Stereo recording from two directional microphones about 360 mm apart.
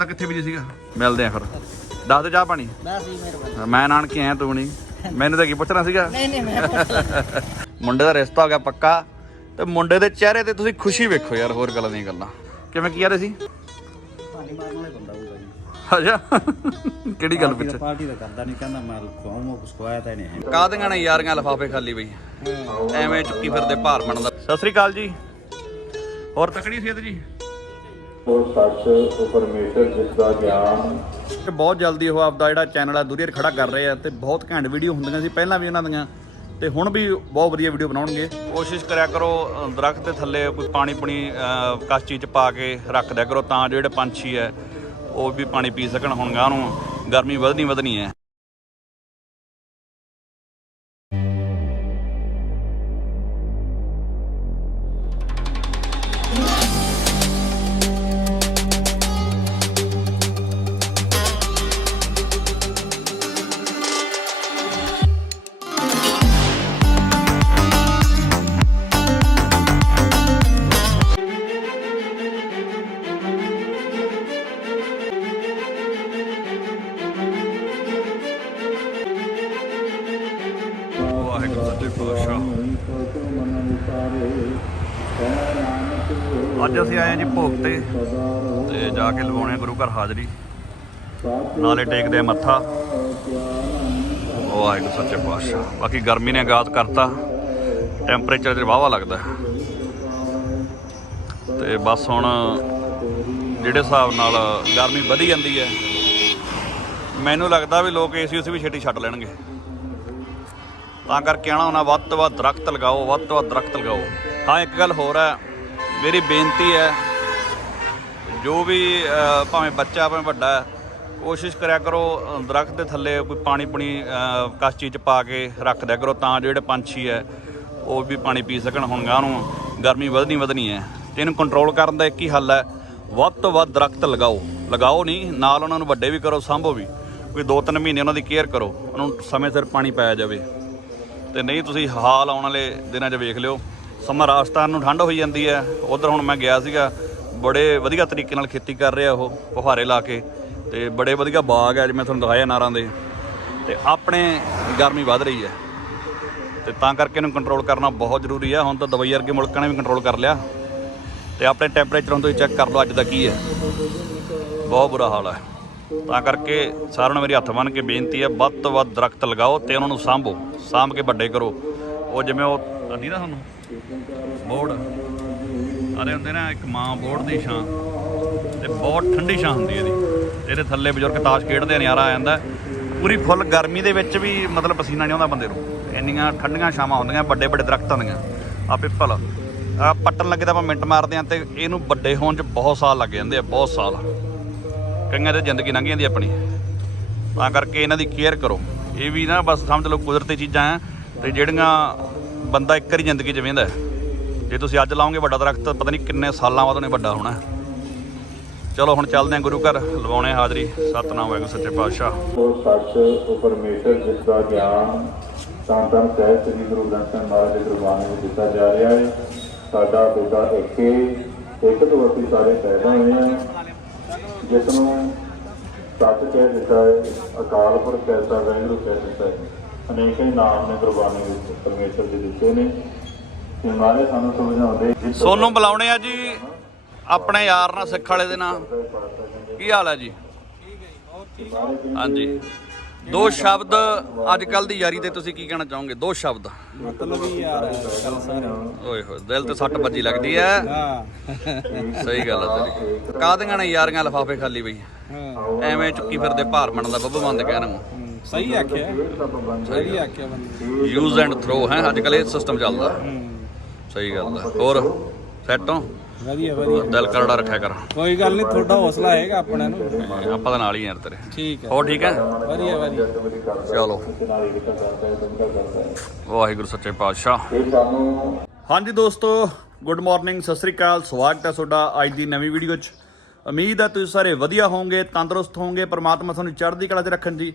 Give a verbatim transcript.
ਕਿੱਥੇ ਵੀ ਸੀਗਾ ਮਿਲਦੇ ਆ ਫਿਰ ਦੱਸ ਦੇ ਚਾਹ ਪਾਣੀ ਮੈਂ ਨਾਨਕੇ ਆਇਆ ਤੂੰ ਨਹੀਂ ਮੈਨੂੰ ਤਾਂ ਕੀ ਪੁੱਛਣਾ ਸੀਗਾ ਮੁੰਡੇ ਦਾ ਰਿਸ਼ਤਾ ਹੋ ਗਿਆ ਪੱਕਾ ਤੇ ਮੁੰਡੇ ਦੇ ਚਿਹਰੇ ਤੇ ਤੁਸੀਂ ਖੁਸ਼ੀ ਵੇਖੋ ਯਾਰ ਹੋਰ ਗੱਲਾਂ ਦੀਆਂ ਗੱਲਾਂ ਕਿਵੇਂ ਕੀ ਆ ਰਹੇ ਸੀ ਅੱਛਾ ਕਿਹੜੀ ਗੱਲ ਪਿੱਛੇ ਪਾਰਟੀ ਦਾ ਕਰਦਾ ਨਹੀਂ ਕਹਿੰਦਾ ਮੈਂ ਖਵਾਉਂ ਕੁਛ ਖਵਾਇਆ ਤਾਂ ਨਹੀਂ ਕਾਹਦੀਆਂ ਨਾ ਯਾਰੀਆਂ ਲਿਫਾਫੇ ਖਾਲੀ ਬਈ ਐਵੇਂ ਚੁੱਕੀ ਫਿਰਦੇ ਭਾਰ ਬਣਦਾ ਸਤਿ ਸ੍ਰੀ ਅਕਾਲ ਜੀ ਹੋਰ ਤਕੜੀ ਸਿਹਤ ਜੀ ਬਹੁਤ ਜਲਦੀ ਉਹ ਆਪਦਾ ਜਿਹੜਾ ਚੈਨਲ ਆ ਦੂਰੀਅਰ ਖੜਾ ਕਰ ਰਹੇ ਆ ਤੇ ਬਹੁਤ ਘੈਂਟ ਵੀਡੀਓ ਹੁੰਦੀਆਂ ਸੀ ਪਹਿਲਾਂ ਵੀ ਉਹਨਾਂ ਦੀਆਂ ਤੇ ਹੁਣ ਵੀ ਬਹੁਤ ਵਧੀਆ ਵੀਡੀਓ ਬਣਾਉਣਗੇ ਕੋਸ਼ਿਸ਼ ਕਰਿਆ ਕਰੋ ਦਰਖਤ ਦੇ ਥੱਲੇ ਕੋਈ ਪਾਣੀ ਪੁਣੀ ਕਾਸੀ 'ਚ ਪਾ ਕੇ ਰੱਖ ਦਿਆ ਕਰੋ ਤਾਂ ਜਿਹੜੇ ਪੰਛੀ ਹੈ ਉਹ ਵੀ ਪਾਣੀ ਪੀ ਸਕਣ ਹੁਣ ਗਾਂ ਨੂੰ ਗਰਮੀ ਵਧਣੀ ਵਧਣੀ ਹੈ ਅੱਜ ਅਸੀਂ ਆਏ ਹਾਂ ਜੀ ਭੋਗ ਤੇ ਤੇ ਜਾ ਕੇ ਲਵਾਉਣੇ ਗੁਰੂ ਘਰ ਹਾਜ਼ਰੀ ਨਾਲੇ ਟੇਕਦੇ ਆ ਮੱਥਾ ਵਾਹਿਗੁਰੂ ਸੱਚੇ ਪਾਤਸ਼ਾਹ ਬਾਕੀ ਗਰਮੀ ਨੇ ਆਗਾਜ਼ ਕਰਤਾ ਟੈਂਪਰੇਚਰ ਤੇ ਵਾਹਵਾ ਲੱਗਦਾ ਤੇ ਬਸ ਹੁਣ ਜਿਹੜੇ ਹਿਸਾਬ ਨਾਲ ਗਰਮੀ ਵਧੀ ਜਾਂਦੀ ਹੈ ਮੈਨੂੰ ਲੱਗਦਾ ਵੀ ਲੋਕ ਏਸੀ ਉਸੇ ਵੀ ਛੇਤੀ ਛੱਡ ਲੈਣਗੇ ਤਾਂ ਕਰਕੇ ਆਉਣਾ ਉਹਨਾਂ ਵੱਧ ਤੋਂ ਵੱਧ ਦਰਖਤ ਲਗਾਓ ਵੱਧ ਤੋਂ ਵੱਧ ਦਰਖਤ ਲਗਾਓ ਹਾਂ ਇੱਕ ਗੱਲ ਹੋਰ ਹੈ ਮੇਰੀ ਬੇਨਤੀ ਹੈ ਜੋ ਵੀ ਭਾਵੇਂ ਬੱਚਾ ਭਾਵੇਂ ਵੱਡਾ ਕੋਸ਼ਿਸ਼ ਕਰਿਆ ਕਰੋ ਦਰਖਤ ਦੇ ਥੱਲੇ ਕੋਈ ਪਾਣੀ ਪੁਣੀ ਕਾਸੀ 'ਚ ਪਾ ਕੇ ਰੱਖ ਦਿਆ ਕਰੋ ਤਾਂ ਜਿਹੜੇ ਪੰਛੀ ਹੈ ਉਹ ਵੀ ਪਾਣੀ ਪੀ ਸਕਣ ਹੁਣ ਗਾਂ ਨੂੰ ਗਰਮੀ ਵਧਣੀ ਵਧਣੀ ਹੈ ਅਤੇ ਇਹਨੂੰ ਕੰਟਰੋਲ ਕਰਨ ਦਾ ਇੱਕ ਹੀ ਹੱਲ ਹੈ ਵੱਧ ਤੋਂ ਵੱਧ ਦਰਖਤ ਲਗਾਓ ਲਗਾਓ ਨਹੀਂ ਨਾਲ ਉਹਨਾਂ ਨੂੰ ਵੱਡੇ ਵੀ ਕਰੋ ਸਾਂਭੋ ਵੀ ਕੋਈ ਦੋ ਤਿੰਨ ਮਹੀਨੇ ਉਹਨਾਂ ਦੀ ਕੇਅਰ ਕਰੋ ਉਹਨਾਂ ਨੂੰ ਸਮੇਂ ਸਿਰ ਪਾਣੀ ਪਾਇਆ ਜਾਵੇ ਅਤੇ ਨਹੀਂ ਤੁਸੀਂ ਹਾਲ ਆਉਣ ਵਾਲੇ ਦਿਨਾਂ 'ਚ ਵੇਖ ਲਿਓ ਸਮਾਂ ਰਾਜਸਥਾਨ ਨੂੰ ਠੰਡ ਹੋਈ ਜਾਂਦੀ ਹੈ ਉੱਧਰ ਹੁਣ ਮੈਂ ਗਿਆ ਸੀਗਾ ਬੜੇ ਵਧੀਆ ਤਰੀਕੇ ਨਾਲ ਖੇਤੀ ਕਰ ਰਿਹਾ ਉਹ ਫੁਹਾਰੇ ਲਾ ਕੇ ਅਤੇ ਬੜੇ ਵਧੀਆ ਬਾਗ ਹੈ ਜਿਵੇਂ ਤੁਹਾਨੂੰ ਦਿਖਾਇਆ ਅਨਾਰਾਂ ਦੇ ਅਤੇ ਆਪਣੇ ਗਰਮੀ ਵੱਧ ਰਹੀ ਹੈ ਅਤੇ ਤਾਂ ਕਰਕੇ ਇਹਨੂੰ ਕੰਟਰੋਲ ਕਰਨਾ ਬਹੁਤ ਜ਼ਰੂਰੀ ਹੈ ਹੁਣ ਤਾਂ ਦੁਬਈ ਵਰਗੇ ਮੁਲਕਾਂ ਨੇ ਵੀ ਕੰਟਰੋਲ ਕਰ ਲਿਆ ਅਤੇ ਆਪਣੇ ਟੈਂਪਰੇਚਰ ਹੁਣ ਤੁਸੀਂ ਚੈੱਕ ਕਰ ਲਓ ਅੱਜ ਦਾ ਕੀ ਹੈ ਬਹੁਤ ਬੁਰਾ ਹਾਲ ਹੈ ਤਾਂ ਕਰਕੇ ਸਾਰਿਆਂ ਨੂੰ ਮੇਰੀ ਹੱਥ ਬੰਨ੍ਹ ਕੇ ਬੇਨਤੀ ਹੈ ਵੱਧ ਤੋਂ ਵੱਧ ਦਰਖਤ ਲਗਾਓ ਅਤੇ ਉਹਨਾਂ ਨੂੰ ਸਾਂਭੋ ਸਾਂਭ ਕੇ ਵੱਡੇ ਕਰੋ ਉਹ ਜਿਵੇਂ ਉਹ ਨਹੀਂ ਨਾ ਤੁਹਾਨੂੰ ਬੋਰਡ ਆਲੇ ਹੁੰਦੇ ਨਾ ਇੱਕ ਮਾਂ ਬੋਰਡ ਦੀ ਛਾਂ ਅਤੇ ਬਹੁਤ ਠੰਡੀ ਛਾਂ ਹੁੰਦੀ ਇਹਦੀ ਇਹਦੇ ਥੱਲੇ ਬਜ਼ੁਰਗ ਤਾਸ਼ ਖੇਡਦੇ ਨਜ਼ਾਰਾ ਆ ਜਾਂਦਾ ਪੂਰੀ ਫੁੱਲ ਗਰਮੀ ਦੇ ਵਿੱਚ ਵੀ ਮਤਲਬ ਪਸੀਨਾ ਨਹੀਂ ਆਉਂਦਾ ਬੰਦੇ ਨੂੰ ਇੰਨੀਆਂ ਠੰਡੀਆਂ ਛਾਵਾਂ ਹੁੰਦੀਆਂ ਵੱਡੇ ਵੱਡੇ ਦਰਖਤਾਂ ਦੀਆਂ ਆ ਪਿੱਪਲ ਆ ਪੱਟਣ ਲੱਗੇ ਤਾਂ ਆਪਾਂ ਮਿੰਟ ਮਾਰਦੇ ਹਾਂ ਅਤੇ ਇਹਨੂੰ ਵੱਡੇ ਹੋਣ 'ਚ ਬਹੁਤ ਸਾਲ ਲੱਗ ਜਾਂਦੇ ਆ ਬਹੁਤ ਸਾਲ ਕਈਆਂ ਦੀ ਜ਼ਿੰਦਗੀ ਲੰਘ ਜਾਂਦੀ ਆਪਣੀ ਤਾਂ ਕਰਕੇ ਇਹਨਾਂ ਦੀ ਕੇਅਰ ਕਰੋ ਇਹ ਵੀ ਨਾ ਬਸ ਸਮਝ ਲਓ ਕੁਦਰਤੀ ਚੀਜ਼ਾਂ ਆ ਅਤੇ ਜਿਹੜੀਆਂ ਬੰਦਾ ਇੱਕ ਵਾਰੀ ਜ਼ਿੰਦਗੀ 'ਚ ਵਹਿੰਦਾ ਜੇ ਤੁਸੀਂ ਅੱਜ ਲਾਓਗੇ ਵੱਡਾ ਦਰਖਤ ਪਤਾ ਨਹੀਂ ਕਿੰਨੇ ਸਾਲਾਂ ਬਾਅਦ ਉਹਨੇ ਵੱਡਾ ਹੋਣਾ ਚਲੋ ਹੁਣ ਚੱਲਦੇ ਹਾਂ ਗੁਰੂ ਘਰ ਲਵਾਉਣੇ ਹਾਜ਼ਰੀ ਸਤਿਨਾਮ ਵਾਹਿਗੁਰੂ ਸੱਚੇ ਪਾਤਸ਼ਾਹ ਸੱਚ ਪਰਮੇਸ਼ਰ ਜਿਸ ਦਾ ਗਿਆਨ ਤਾਂ ਤਾਂ ਸਹਿਤ ਸ੍ਰੀ ਗੁਰੂ ਗ੍ਰੰਥ ਸਾਹਿਬ ਮਹਾਰਾਜ ਦੇ ਦਰਬਾਰ ਵਿੱਚ ਦਿੱਤਾ ਜਾ ਰਿਹਾ ਹੈ ਸਾਡਾ ਪਿਤਾ ਇੱਕ ਇੱਕ ਤੋਂ ਅਸੀਂ ਸਾਰੇ ਪੈਦਾ ਹੋਏ ਹਾਂ ਜਿਸ ਨੂੰ ਸੱਚ ਕਹਿ ਦਿੱਤਾ ਹੈ ਅਕਾਲ ਪੁਰਖ ਐਸਾ ਵਾਹਿਗੁਰੂ ਕਹਿ ਦਿੱਤਾ ਹੈ ਅਨੇਕ ਹੀ ਨਾਮ ਨੇ ਗੁਰਬਾਣੀ ਵਿੱਚ ਪਰਮੇਸ਼ਰ ਦੇ ਦਿੱਤੇ ਨੇ ਤੇ ਮਾਰੇ ਸਾਨੂੰ ਸਮਝਾਉਂਦੇ ਸੋਨੂੰ ਬੁਲਾਉਣੇ ਆ ਜੀ ਆਪਣੇ ਯਾਰ ਨਾਲ ਸਿੱਖ ਵਾਲੇ ਦੇ ਨਾਲ ਕੀ ਹਾਲ ਹੈ ਜੀ ਹਾਂਜੀ ਦੋ ਸ਼ਬਦ ਅੱਜ ਕੱਲ੍ਹ ਦੀ ਯਾਰੀ ਤੇ ਤੁਸੀਂ ਕੀ ਕਹਿਣਾ ਚਾਹੋਗੇ ਦੋ ਸ਼ਬਦ ਮਤਲਬ ਹੀ ਯਾਰ ਓਏ ਹੋਏ ਦਿਲ ਤੇ ਸੱਟ ਵੱਜੀ ਲੱਗਦੀ ਹੈ ਸਹੀ ਗੱਲ ਹੈ ਤੇਰੀ ਕਾਹਦੀਆਂ ਨੇ ਯਾਰੀਆਂ ਲਿਫਾਫੇ ਖਾਲੀ ਬਈ ਐਵੇਂ ਚੁੱਕੀ ਫਿਰਦੇ ਭਾਰ ਬਣਦਾ ਬੱਬੂ ਬੰਦ ਕਹਿਣ ਨੂੰ ਸਹੀ ਆਖਿਆ ਸਹੀ ਆਖਿਆ ਬੰਦੇ ਯੂਜ਼ ਐਂਡ ਥਰੋ ਹੈ ਅੱਜ ਕੱਲ੍ਹ ਇਹ ਸਿਸਟਮ ਚੱਲਦਾ ਸਹੀ ਗੱਲ ਹੈ ਹੋਰ ਸੈੱਟ ਹੋ ਵਧੀਆ ਵਧੀਆ ਦਿਲ ਕਰੜਾ ਰੱਖਿਆ ਕਰ ਕੋਈ ਗੱਲ ਨਹੀਂ ਤੁਹਾਡਾ ਹੌਸਲਾ ਹੈਗਾ ਆਪਣਾ ਨੂੰ ਆਪਾਂ ਤਾਂ ਨਾਲ ਹੀ ਯਾਰ ਤੇਰੇ ਠੀਕ ਹੈ ਹੋਰ ਠੀਕ ਹੈ ਵਧੀਆ ਵਧੀਆ ਚਲੋ ਵਾਹਿਗੁਰੂ ਸੱਚੇ ਪਾਤਸ਼ਾਹ ਹਾਂਜੀ ਦੋਸਤੋ ਗੁੱਡ ਮਾਰਨਿੰਗ ਸਤਿ ਸ੍ਰੀ ਅਕਾਲ ਸਵਾਗਤ ਹੈ ਤੁਹਾਡਾ ਅੱਜ ਦੀ ਨਵੀਂ ਵੀਡੀਓ 'ਚ ਉਮੀਦ ਹੈ ਤੁਸੀਂ ਸਾਰੇ ਵਧੀਆ ਹੋਵੋਗੇ ਤੰਦਰੁਸਤ ਹੋਵੋਗੇ ਪਰਮਾਤਮਾ ਤੁਹਾਨੂੰ ਚੜ੍ਹਦੀ ਕਲਾ 'ਚ ਰੱਖਣ ਦੀ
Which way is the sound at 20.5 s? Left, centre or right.
Centre.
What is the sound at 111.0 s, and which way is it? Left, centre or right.
A man's voice, centre.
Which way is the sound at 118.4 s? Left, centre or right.
Centre.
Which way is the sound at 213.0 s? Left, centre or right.
Centre.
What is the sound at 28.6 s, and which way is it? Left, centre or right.
A man's voice, centre.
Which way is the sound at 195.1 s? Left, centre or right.
Centre.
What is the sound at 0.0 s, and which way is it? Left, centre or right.
A man's voice, centre.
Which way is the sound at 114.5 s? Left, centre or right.
Centre.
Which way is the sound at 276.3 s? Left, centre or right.
Centre.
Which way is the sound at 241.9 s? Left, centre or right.
Centre.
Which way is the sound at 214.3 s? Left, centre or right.
Centre.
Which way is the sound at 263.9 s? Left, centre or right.
Centre.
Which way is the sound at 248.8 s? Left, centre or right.
Centre.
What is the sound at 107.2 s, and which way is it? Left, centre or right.
A man's voice, centre.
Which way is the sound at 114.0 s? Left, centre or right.
Left.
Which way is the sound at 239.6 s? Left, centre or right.
Centre.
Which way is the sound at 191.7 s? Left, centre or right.
Centre.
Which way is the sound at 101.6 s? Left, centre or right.
Centre.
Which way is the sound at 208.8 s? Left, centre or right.
Centre.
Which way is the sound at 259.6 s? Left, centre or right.
Centre.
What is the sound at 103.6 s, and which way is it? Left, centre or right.
A man's voice, centre.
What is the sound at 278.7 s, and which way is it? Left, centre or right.
A man's voice, centre.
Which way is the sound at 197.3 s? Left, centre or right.
Centre.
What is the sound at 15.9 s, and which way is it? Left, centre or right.
A man's voice, centre.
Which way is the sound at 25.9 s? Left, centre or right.
Centre.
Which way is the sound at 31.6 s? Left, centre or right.
Centre.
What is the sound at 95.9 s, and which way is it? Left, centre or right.
A man's voice, centre.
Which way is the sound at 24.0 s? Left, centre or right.
Centre.